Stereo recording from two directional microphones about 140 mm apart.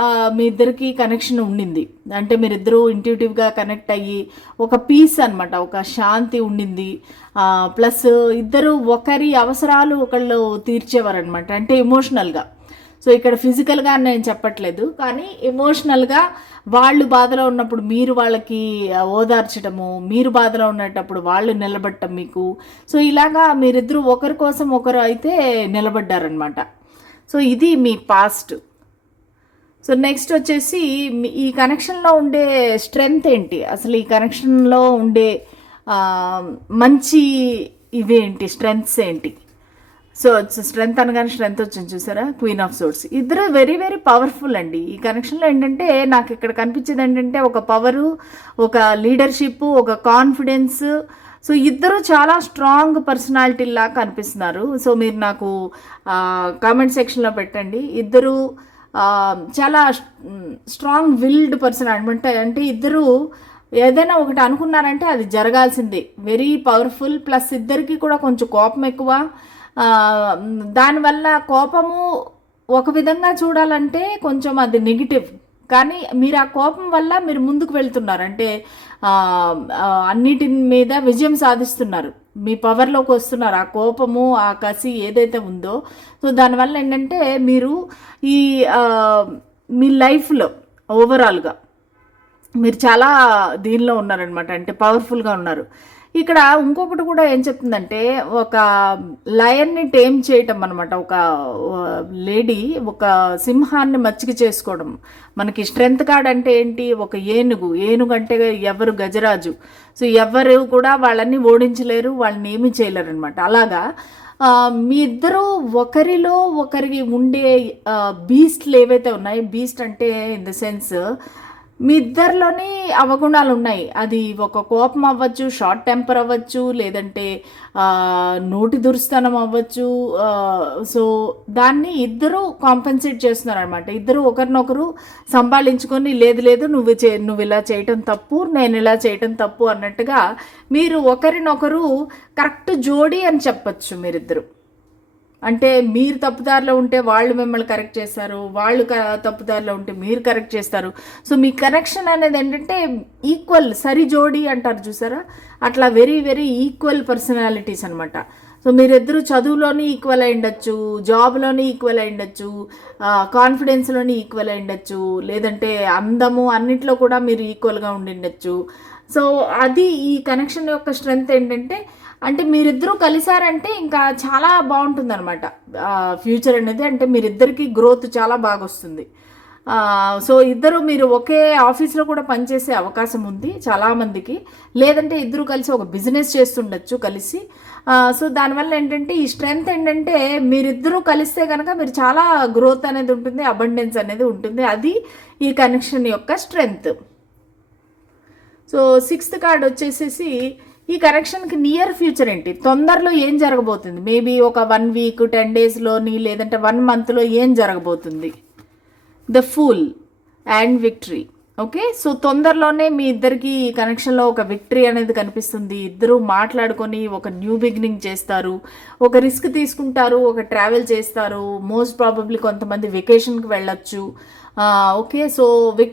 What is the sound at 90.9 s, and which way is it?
A woman's voice, 20° right (ahead or behind).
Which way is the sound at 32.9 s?
45° left (ahead or behind).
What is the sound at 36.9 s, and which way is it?
A woman's voice, centre (ahead or behind).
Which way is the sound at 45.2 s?
15° right (ahead or behind).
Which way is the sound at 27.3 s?
5° left (ahead or behind).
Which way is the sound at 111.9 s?
10° left (ahead or behind).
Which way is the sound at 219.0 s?
15° left (ahead or behind).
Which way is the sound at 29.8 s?
10° right (ahead or behind).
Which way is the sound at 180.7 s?
15° left (ahead or behind).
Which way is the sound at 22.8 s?
40° left (ahead or behind).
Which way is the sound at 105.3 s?
Centre (ahead or behind).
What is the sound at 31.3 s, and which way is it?
A woman's voice, 15° left (ahead or behind).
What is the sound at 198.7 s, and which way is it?
A woman's voice, 25° right (ahead or behind).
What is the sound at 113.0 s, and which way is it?
A woman's voice, 20° left (ahead or behind).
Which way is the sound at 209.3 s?
Centre (ahead or behind).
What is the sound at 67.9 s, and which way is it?
A woman's voice, 30° left (ahead or behind).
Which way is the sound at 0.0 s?
40° left (ahead or behind).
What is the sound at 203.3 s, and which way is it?
A woman's voice, 25° left (ahead or behind).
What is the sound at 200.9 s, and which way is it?
A woman's voice, 5° right (ahead or behind).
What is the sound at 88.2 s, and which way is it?
Speech, 10° right (ahead or behind).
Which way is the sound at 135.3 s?
15° left (ahead or behind).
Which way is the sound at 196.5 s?
Centre (ahead or behind).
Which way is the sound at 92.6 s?
10° right (ahead or behind).